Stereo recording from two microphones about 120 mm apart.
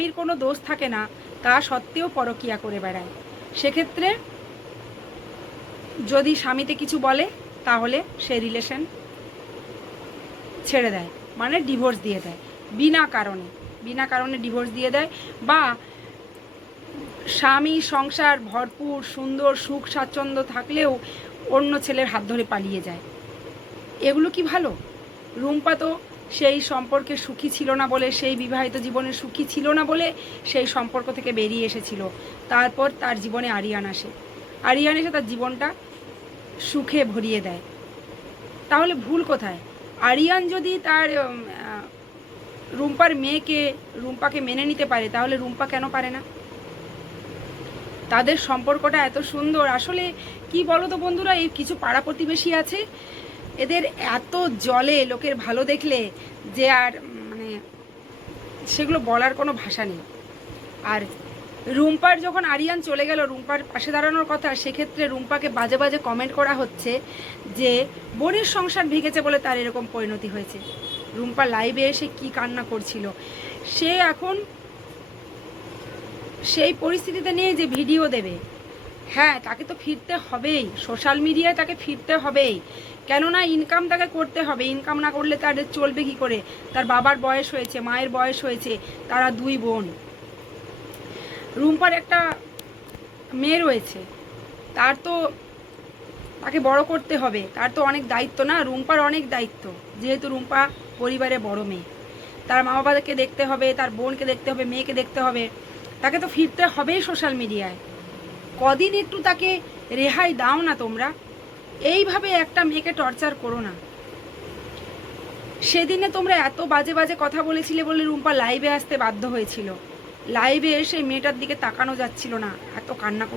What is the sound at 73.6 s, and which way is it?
Speech, 15° right (ahead or behind).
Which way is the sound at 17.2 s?
10° right (ahead or behind).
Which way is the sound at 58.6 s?
15° right (ahead or behind).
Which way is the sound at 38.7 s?
10° right (ahead or behind).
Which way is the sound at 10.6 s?
10° right (ahead or behind).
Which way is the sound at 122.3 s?
5° left (ahead or behind).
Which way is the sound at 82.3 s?
10° right (ahead or behind).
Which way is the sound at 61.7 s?
10° right (ahead or behind).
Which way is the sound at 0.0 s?
15° right (ahead or behind).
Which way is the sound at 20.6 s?
10° right (ahead or behind).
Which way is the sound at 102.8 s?
15° right (ahead or behind).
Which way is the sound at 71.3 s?
10° right (ahead or behind).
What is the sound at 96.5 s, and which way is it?
Speech, 10° right (ahead or behind).